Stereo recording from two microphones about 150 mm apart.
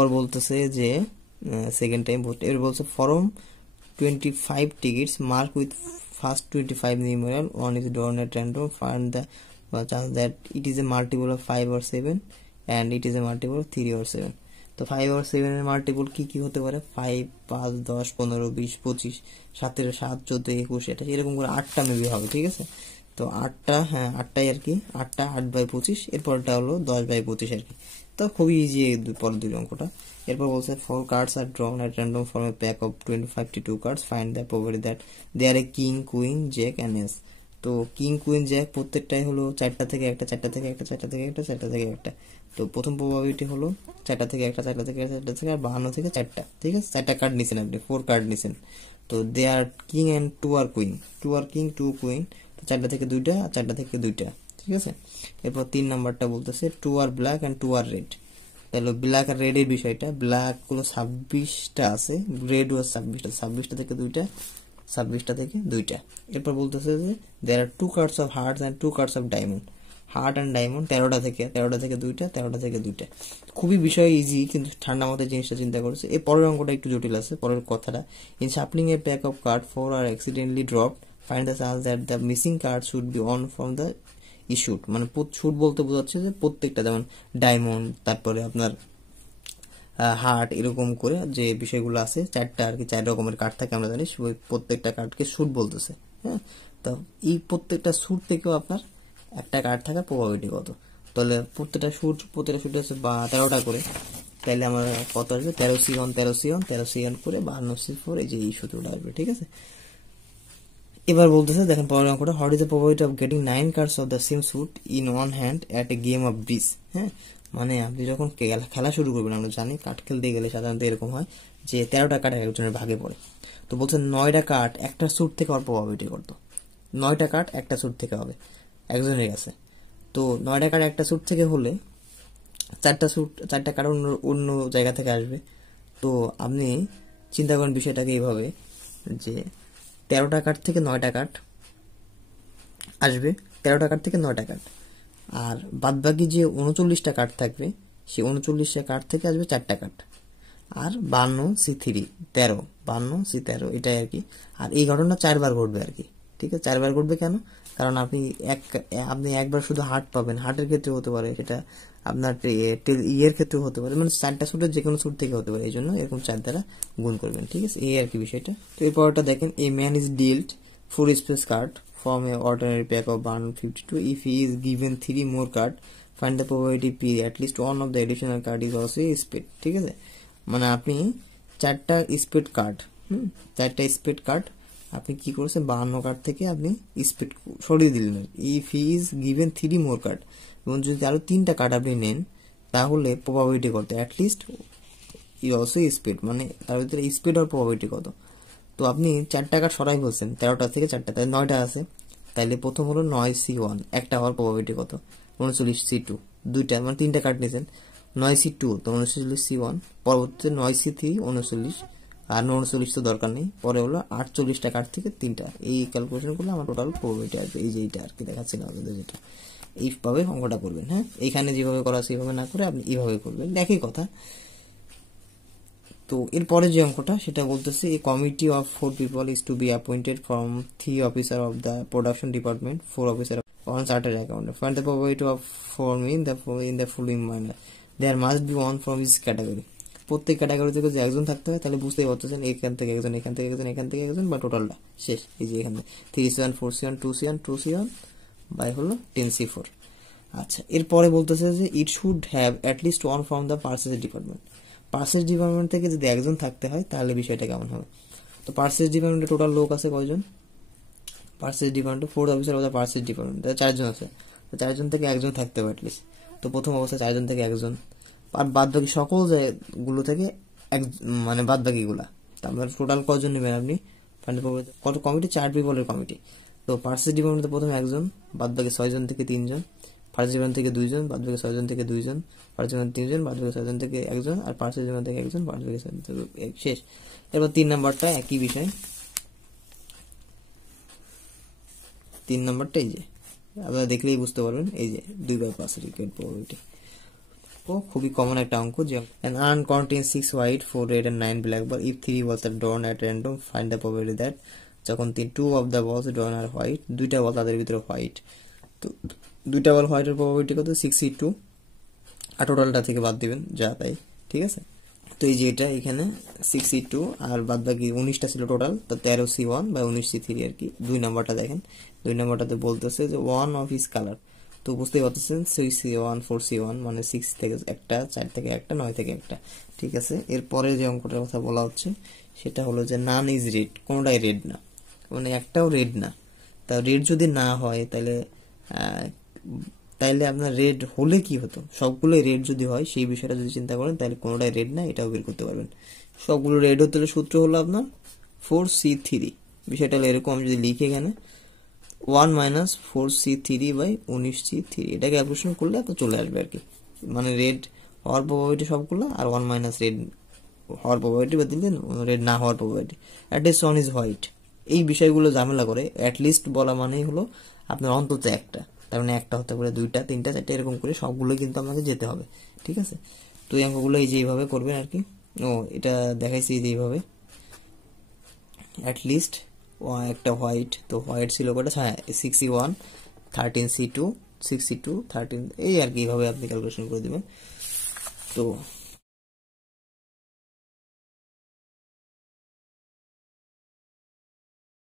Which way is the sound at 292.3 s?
40° left (ahead or behind).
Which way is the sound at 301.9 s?
40° left (ahead or behind).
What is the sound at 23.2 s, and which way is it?
Speech, 40° left (ahead or behind).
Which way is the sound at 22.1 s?
40° left (ahead or behind).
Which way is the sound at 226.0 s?
35° left (ahead or behind).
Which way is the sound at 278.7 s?
30° left (ahead or behind).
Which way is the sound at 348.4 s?
45° left (ahead or behind).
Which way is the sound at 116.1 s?
45° left (ahead or behind).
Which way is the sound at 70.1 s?
45° left (ahead or behind).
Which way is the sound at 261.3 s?
40° left (ahead or behind).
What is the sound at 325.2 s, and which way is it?
Speech, 40° left (ahead or behind).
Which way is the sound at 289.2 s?
Centre (ahead or behind).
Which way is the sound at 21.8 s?
55° left (ahead or behind).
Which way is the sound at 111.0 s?
45° left (ahead or behind).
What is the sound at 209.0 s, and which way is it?
Speech, 30° left (ahead or behind).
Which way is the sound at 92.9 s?
35° left (ahead or behind).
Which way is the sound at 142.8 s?
25° left (ahead or behind).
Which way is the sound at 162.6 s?
20° left (ahead or behind).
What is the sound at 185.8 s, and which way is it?
Speech, 40° left (ahead or behind).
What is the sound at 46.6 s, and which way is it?
A man's voice, 45° left (ahead or behind).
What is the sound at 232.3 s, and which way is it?
Speech, 40° left (ahead or behind).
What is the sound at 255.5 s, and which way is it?
Speech, 40° left (ahead or behind).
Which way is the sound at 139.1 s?
20° left (ahead or behind).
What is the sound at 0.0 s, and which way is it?
Speech, 45° left (ahead or behind).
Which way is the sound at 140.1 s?
30° left (ahead or behind).